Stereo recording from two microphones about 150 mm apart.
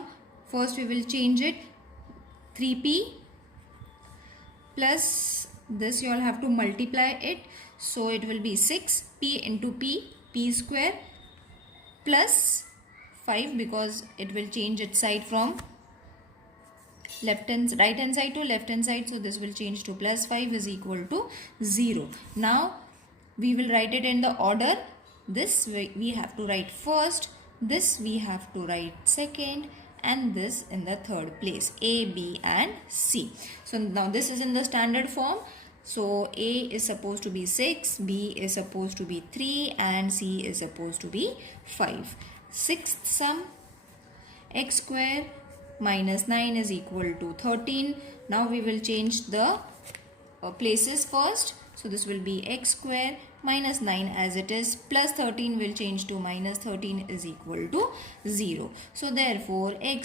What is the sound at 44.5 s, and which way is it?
A woman's voice, 65° right (ahead or behind).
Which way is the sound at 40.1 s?
60° right (ahead or behind).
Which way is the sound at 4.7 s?
60° right (ahead or behind).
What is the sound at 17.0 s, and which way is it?
A woman's voice, 50° right (ahead or behind).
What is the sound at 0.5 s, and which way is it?
A woman's voice, 80° right.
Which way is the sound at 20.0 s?
60° right (ahead or behind).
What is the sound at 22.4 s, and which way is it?
A woman's voice, 60° right (ahead or behind).